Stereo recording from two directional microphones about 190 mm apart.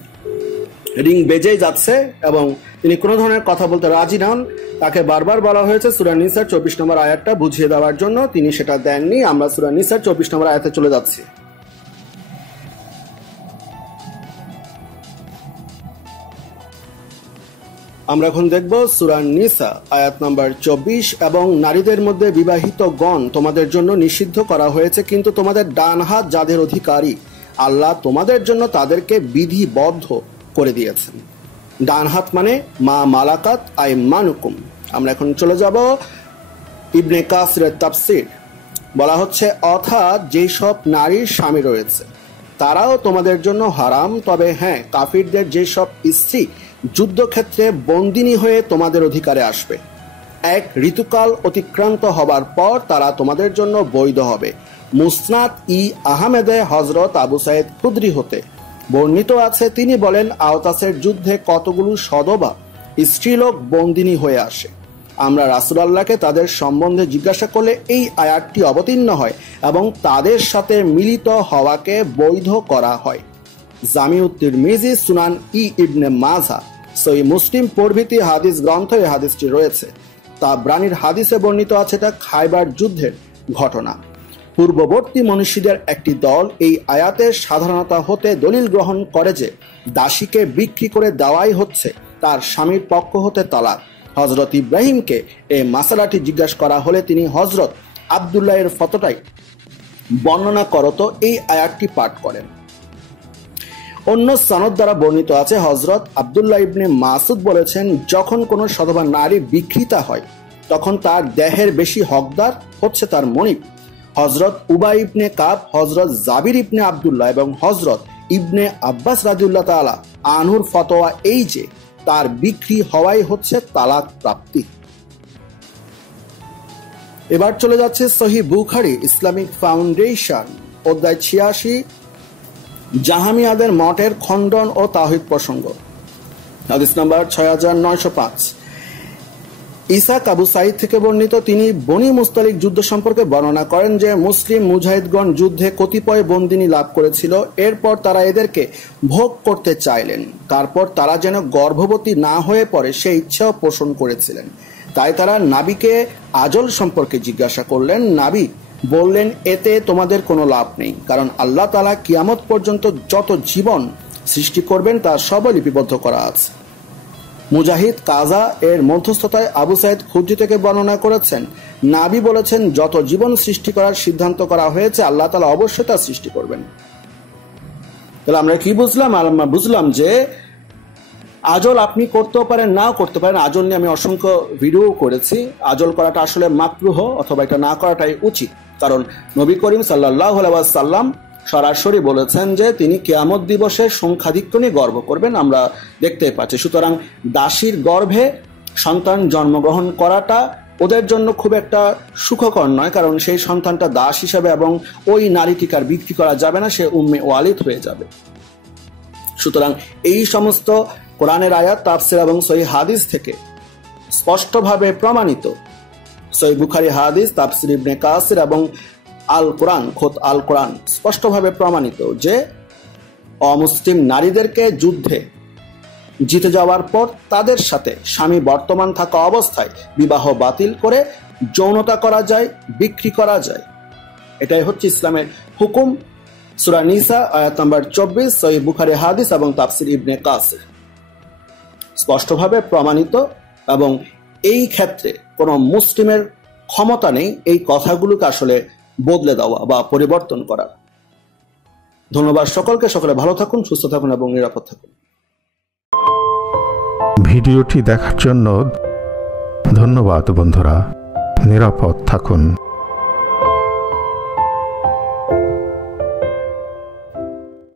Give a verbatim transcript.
Ring বেজেই যাচ্ছে এবং তিনি কোনো ধরনের কথা বলতে রাজি নন। তাকে বারবার বলা হয়েছে সূরা নিসার চব্বিশ নম্বর আয়াতটা বুঝিয়ে দেওয়ার জন্য, তিনি সেটা দেননি। আমরা সূরা নিসার চব্বিশ নম্বর আয়াতে চলে যাচ্ছি। আমরা এখন দেখব সূরা নিসা আয়াত নাম্বার চব্বিশ। এবং নারীদের মধ্যে বিবাহিত গণ তোমাদের জন্য নিষিদ্ধ করা হয়েছে, কিন্তু তোমাদের ডান হাত যাদের অধিকারী আল্লাহ তোমাদের জন্য তাদেরকে বিধিবদ্ধ করে দিয়েছেন। ডান হাত মানে মা মালাকাত আইমানুকুম। আমরা এখন চলে যাব ইবনে কাসিরের তাফসীর। বলা হচ্ছে অর্থাৎ যেসব নারীর স্বামী রয়েছে তারাও তোমাদের জন্য হারাম, তবে হ্যাঁ কাফিরদের যেসব স্ত্রী যুদ্ধক্ষেত্রে বন্দিনী হয়ে তোমাদের অধিকারে আসবে, এক ঋতুকাল অতিক্রান্ত হবার পর তারা তোমাদের জন্য বৈধ হবে। মুসনাদ ই আহমেদে হজরত আবু সাইদ খুদরি হতে বর্ণিত আছে, তিনি বলেন আওতাসের যুদ্ধে কতগুলো সদবা স্ত্রীলোক বন্দিনী হয়ে আসে। আমরা রাসূলুল্লাহকে তাদের সম্বন্ধে জিজ্ঞাসা করলে এই আয়াতটি অবতীর্ণ হয় এবং তাদের সাথে মিলিত হওয়াকে বৈধ করা হয়। জামিউত তিরমিজি, সুনান ই ইবনে মাজা, সহিহ মুসলিম প্রভৃতি হাদিস গ্রন্থে এই হাদিসটি রয়েছে। তাবরানীর হাদিসে বর্ণিত আছে এটা খায়বার যুদ্ধের ঘটনা। পূর্ববর্তী মনীষীদের একটি দল এই আয়াতের সাধারণতা হতে দলিল গ্রহণ করে যে দাসীকে বিক্রি করে দেওয়াই হচ্ছে তার স্বামীর পক্ষ হতে তালাক। হজরত ইব্রাহিমকে এই মাসালাটি জিজ্ঞাসা করা হলে তিনি হজরত আব্দুল্লাহ এর ফতোটাই বর্ণনা করত এই আয়াতটি পাঠ করেন। অন্য সনদ দ্বারা বর্ণিত আছে হজরত আব্দুল্লাহ ইবনে মাসুদ বলেছেন, যখন কোনো সধবা নারী বিক্রিতা হয় তখন তার দেহের বেশি হকদার হচ্ছে তার মনিব। হজরত উবাই ইবনে কাব, হজরত জাবির ইবনে আব্দুল্লাহ এবং হজরত ইবনে আব্বাস রাদিয়াল্লাহু তাআলা আনহুর ফতোয়া এই যে তার বিক্রি হওয়াই হচ্ছে তালাক প্রাপ্তি। এবার চলে যাচ্ছে সহিহ বুখারী ইসলামিক ফাউন্ডেশন অধ্যায় ছিয়াশি, জাহামিয়াদের মতের খণ্ডন ও তাওহীদ প্রসঙ্গ। হাদিস নাম্বার ছয় হাজার নয়শো পাঁচ। ইসাক আবু সাইদ থেকে বর্ণিত, তিনি বনি মুস্তালিক যুদ্ধ সম্পর্কে বর্ণনা করেন যে মুসলিম মুজাহিদগণ যুদ্ধে কতিপয় বন্দিনী লাভ করেছিল। এরপর তারা এদেরকে ভোগ করতে চাইলেন, তারপর তারা যেন গর্ভবতী না হয়ে পড়ে সে ইচ্ছাও পোষণ করেছিলেন। তাই তারা নাবিকে আজল সম্পর্কে জিজ্ঞাসা করলেন। নাবি বললেন, এতে তোমাদের কোনো লাভ নেই, কারণ আল্লাহ তাআলা কিয়ামত পর্যন্ত যত জীবন সৃষ্টি করবেন তা সব লিপিবদ্ধ করা আছে। মুজাহিদ কাজা এর মধ্যস্থতায় আবু সাইদ খুদরি থেকে বর্ণনা করেছেন, নাবি বলেছেন, যত জীবন সৃষ্টি করার সিদ্ধান্ত করা হয়েছে আল্লাহ তাআলা অবশ্যই তা সৃষ্টি করবেন। তাহলে আমরা কি বুঝলাম? আমরা বুঝলাম যে আজল আপনি করতেও পারেন, নাও করতে পারেন। আজল নিয়ে আমি অসংখ্য ভিডিও করেছি। আজল করাটা আসলে মাকরুহ অথবা এটা না করাটাই উচিত, কারণ নবী করিম সাল্লাল্লাহু আলাইহি ওয়াসাল্লাম সরাসরি বলেছেন যে তিনি কিয়ামত দিবসের সংখ্যাধিক্য নিয়ে গর্ব করবেন, আমরা দেখতে পাচ্ছি। সুতরাং দাসীর গর্ভে সন্তান জন্মগ্রহণ করাটা ওদের জন্য খুব একটা সুখকর নয়, কারণ সেই সন্তানটা দাস হিসাবে এবং ওই নারীটিকে আর বিক্রি করা যাবে না, সে উম্মে ওয়ালিদ হয়ে যাবে। সুতরাং এই সমস্ত কোরআনের আয়াত, তাফসীর এবং সহিহ হাদিস থেকে স্পষ্টভাবে প্রমাণিত। সহিহ বুখারী হাদিস, তাফসীর ইবনে কাসির এবং আল কোরআন, খোদ আল কোরআন স্পষ্টভাবে প্রমাণিত যে অমুসলিম নারীদেরকে যুদ্ধে জিতে যাওয়ার পর তাদের সাথে স্বামী বর্তমান থাকা অবস্থায় বিবাহ বাতিল করে যৌনতা করা যায়, বিক্রি করা যায়। এটাই হচ্ছে ইসলামের হুকুম। সূরা নিসা আয়াত নাম্বার চব্বিশ, সহিহ বুখারী হাদিস এবং তাফসীর ইবনে কাসির স্পষ্টভাবে প্রমাণিত। এবং এই ক্ষেত্রে কোনো মুসলিমের ক্ষমতা নেই এই কথাগুলোকে আসলে বদলে দেওয়া বা পরিবর্তন করার। ধন্যবাদ সকলকে। সকলে ভালো থাকুন, সুস্থ থাকুন এবং নিরাপদ থাকুন। ভিডিওটি দেখার জন্য ধন্যবাদ বন্ধুরা। নিরাপদ থাকুন।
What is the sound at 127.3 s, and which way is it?
Speech, 40° left (ahead or behind).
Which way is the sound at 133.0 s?
40° left (ahead or behind).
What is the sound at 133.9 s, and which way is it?
Speech, 40° left (ahead or behind).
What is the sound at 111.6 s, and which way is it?
Speech, 35° left (ahead or behind).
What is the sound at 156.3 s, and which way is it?
Speech, 35° left (ahead or behind).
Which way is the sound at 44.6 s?
40° left (ahead or behind).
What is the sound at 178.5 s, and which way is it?
A man's voice, 25° left (ahead or behind).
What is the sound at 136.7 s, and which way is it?
Speech, 35° left (ahead or behind).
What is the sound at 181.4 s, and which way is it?
A man's voice, 35° left (ahead or behind).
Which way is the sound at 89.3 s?
40° left (ahead or behind).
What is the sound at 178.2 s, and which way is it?
A man's voice, 30° left (ahead or behind).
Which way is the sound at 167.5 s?
35° left (ahead or behind).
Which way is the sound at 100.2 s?
35° left (ahead or behind).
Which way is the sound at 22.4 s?
40° left (ahead or behind).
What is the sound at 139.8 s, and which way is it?
Speech, 40° left (ahead or behind).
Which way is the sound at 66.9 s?
35° left (ahead or behind).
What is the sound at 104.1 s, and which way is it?
Speech, 35° left (ahead or behind).